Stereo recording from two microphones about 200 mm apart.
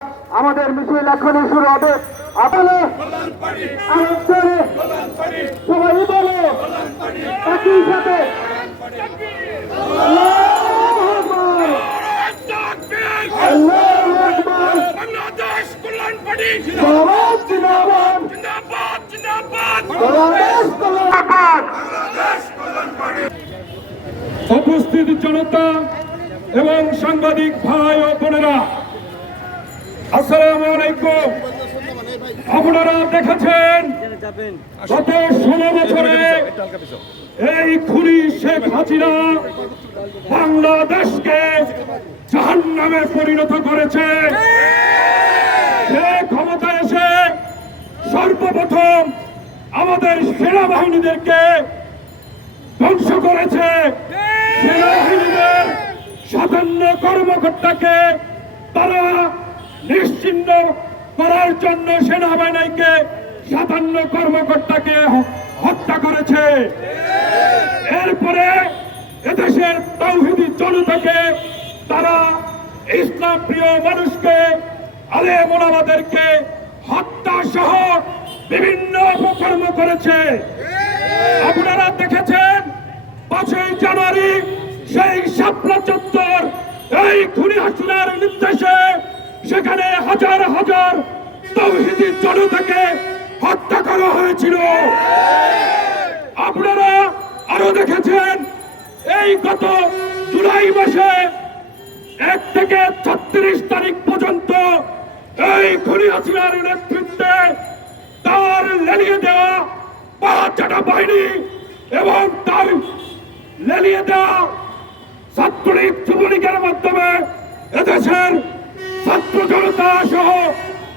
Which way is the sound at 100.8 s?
5° right (ahead or behind).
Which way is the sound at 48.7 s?
Centre (ahead or behind).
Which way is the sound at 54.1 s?
55° left (ahead or behind).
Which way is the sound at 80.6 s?
55° left (ahead or behind).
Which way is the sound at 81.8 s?
Centre (ahead or behind).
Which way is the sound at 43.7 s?
Centre (ahead or behind).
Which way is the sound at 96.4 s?
Centre (ahead or behind).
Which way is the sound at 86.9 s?
Centre (ahead or behind).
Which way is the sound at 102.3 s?
5° right (ahead or behind).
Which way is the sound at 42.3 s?
Centre (ahead or behind).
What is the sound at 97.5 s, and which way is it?
A man's voice, centre (ahead or behind).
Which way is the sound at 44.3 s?
55° left (ahead or behind).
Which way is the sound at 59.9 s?
5° right (ahead or behind).